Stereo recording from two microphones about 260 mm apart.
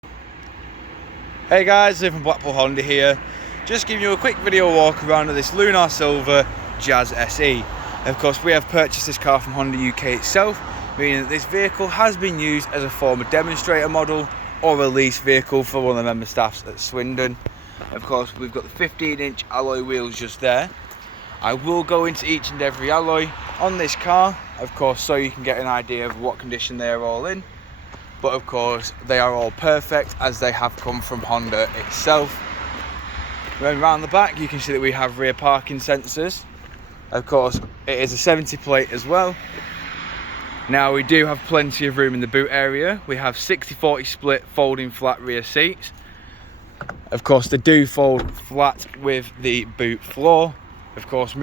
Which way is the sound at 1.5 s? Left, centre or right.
Centre.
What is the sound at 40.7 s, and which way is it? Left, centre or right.
Speech, centre.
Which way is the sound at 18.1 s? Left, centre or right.
Centre.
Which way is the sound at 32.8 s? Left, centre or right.
Left.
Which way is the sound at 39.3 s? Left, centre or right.
Left.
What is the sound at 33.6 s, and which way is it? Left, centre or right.
Speech, centre.